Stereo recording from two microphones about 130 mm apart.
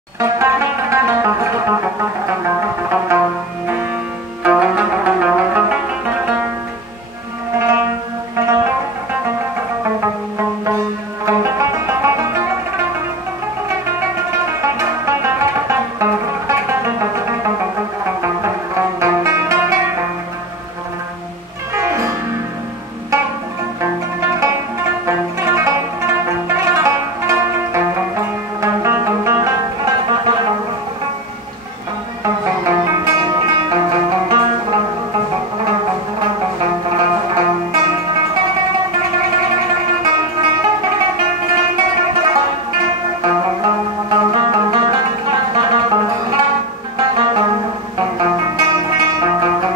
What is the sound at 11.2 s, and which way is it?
Music, 25° right (ahead or behind).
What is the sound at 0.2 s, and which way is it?
Music, 20° right (ahead or behind).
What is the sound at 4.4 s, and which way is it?
Music, 10° right (ahead or behind).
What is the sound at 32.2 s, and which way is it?
Music, 25° right (ahead or behind).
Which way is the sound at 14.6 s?
20° right (ahead or behind).